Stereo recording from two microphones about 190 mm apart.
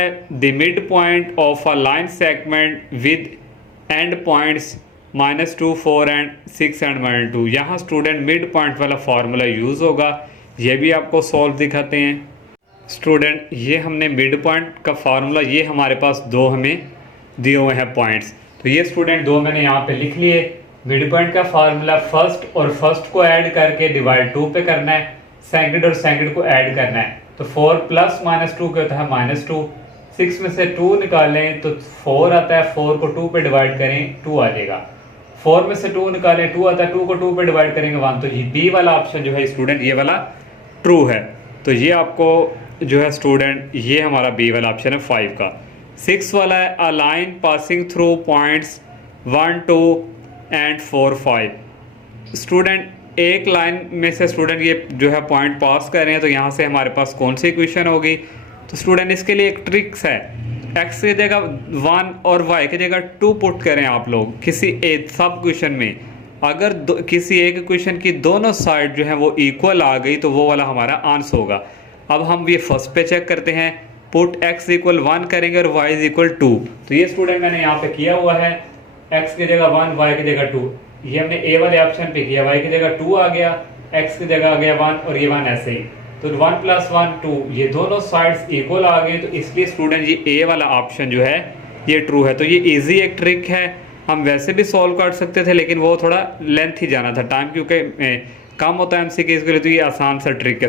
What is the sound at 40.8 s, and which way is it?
Speech, 45° left (ahead or behind).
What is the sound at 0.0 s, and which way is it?
Speech, 40° left (ahead or behind).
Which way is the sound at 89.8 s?
50° left (ahead or behind).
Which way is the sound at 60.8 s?
50° left (ahead or behind).